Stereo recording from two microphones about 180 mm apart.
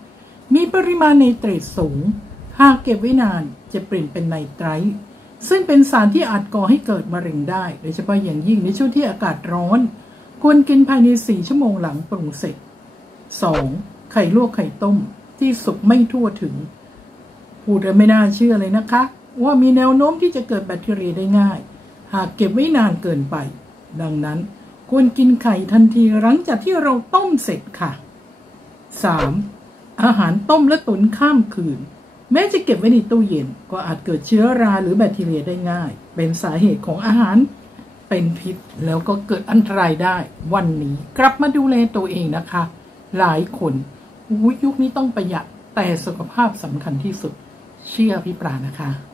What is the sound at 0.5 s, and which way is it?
A woman's voice, 10° right (ahead or behind).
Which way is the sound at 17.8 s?
10° right (ahead or behind).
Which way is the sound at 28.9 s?
5° right (ahead or behind).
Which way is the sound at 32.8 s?
10° right (ahead or behind).